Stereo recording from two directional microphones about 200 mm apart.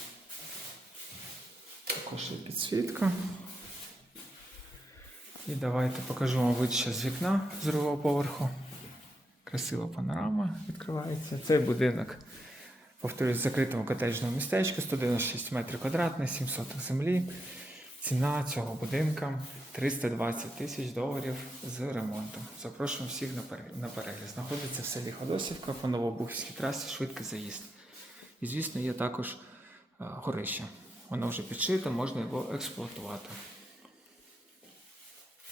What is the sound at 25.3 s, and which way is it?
Speech, 25° right (ahead or behind).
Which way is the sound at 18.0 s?
5° right (ahead or behind).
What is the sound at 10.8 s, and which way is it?
Speech, 10° left (ahead or behind).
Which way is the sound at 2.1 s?
25° right (ahead or behind).